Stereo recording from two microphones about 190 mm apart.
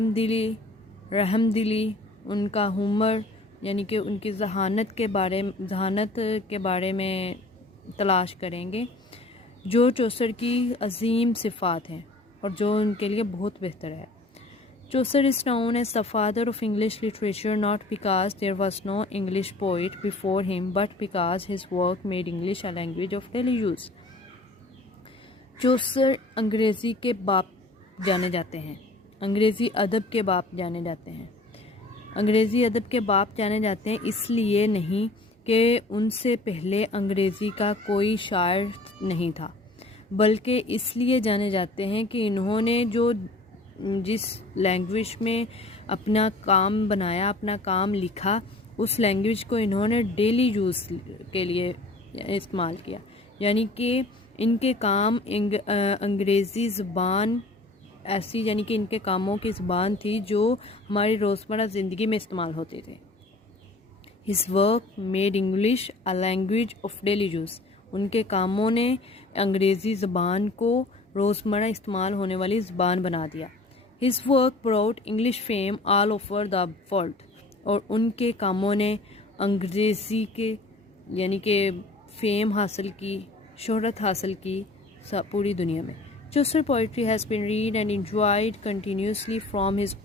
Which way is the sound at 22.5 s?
30° left (ahead or behind).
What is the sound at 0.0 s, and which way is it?
A woman's voice, 30° left (ahead or behind).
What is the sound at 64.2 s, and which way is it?
Speech, 30° left (ahead or behind).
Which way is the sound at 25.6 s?
25° left (ahead or behind).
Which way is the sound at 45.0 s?
30° left (ahead or behind).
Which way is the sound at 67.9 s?
30° left (ahead or behind).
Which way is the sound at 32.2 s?
30° left (ahead or behind).